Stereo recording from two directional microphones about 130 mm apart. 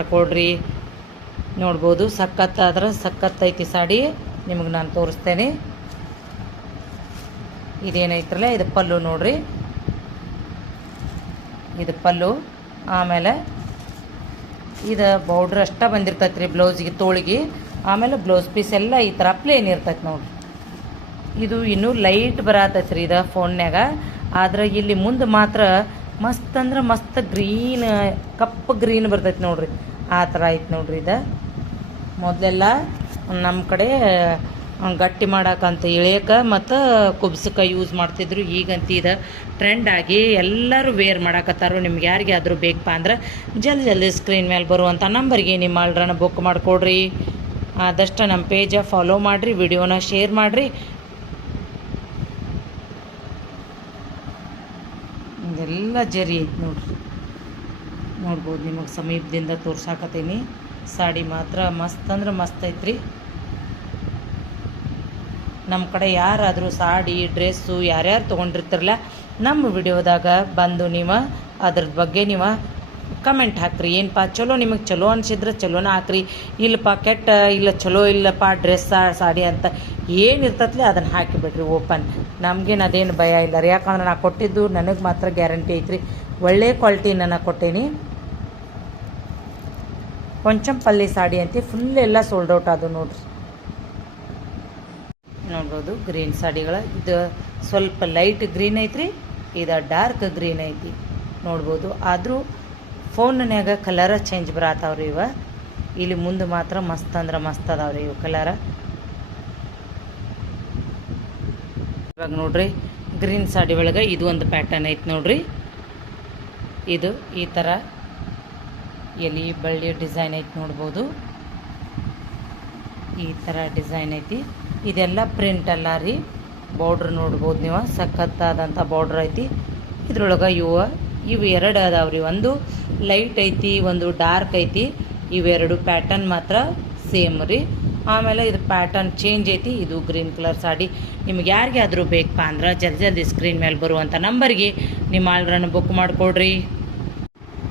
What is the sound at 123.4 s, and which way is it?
A woman's voice, 35° right (ahead or behind).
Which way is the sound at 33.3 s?
25° right (ahead or behind).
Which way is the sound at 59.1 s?
35° right (ahead or behind).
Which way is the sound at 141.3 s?
45° right (ahead or behind).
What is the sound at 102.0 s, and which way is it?
A woman's voice, 25° right (ahead or behind).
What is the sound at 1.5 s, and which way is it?
A woman's voice, 35° right (ahead or behind).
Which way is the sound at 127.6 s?
20° right (ahead or behind).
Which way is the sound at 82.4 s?
30° right (ahead or behind).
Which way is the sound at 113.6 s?
45° right (ahead or behind).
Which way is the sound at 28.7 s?
25° right (ahead or behind).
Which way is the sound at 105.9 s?
20° right (ahead or behind).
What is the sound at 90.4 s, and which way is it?
A woman's voice, 20° right (ahead or behind).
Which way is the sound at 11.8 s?
25° right (ahead or behind).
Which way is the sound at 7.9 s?
30° right (ahead or behind).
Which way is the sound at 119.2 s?
40° right (ahead or behind).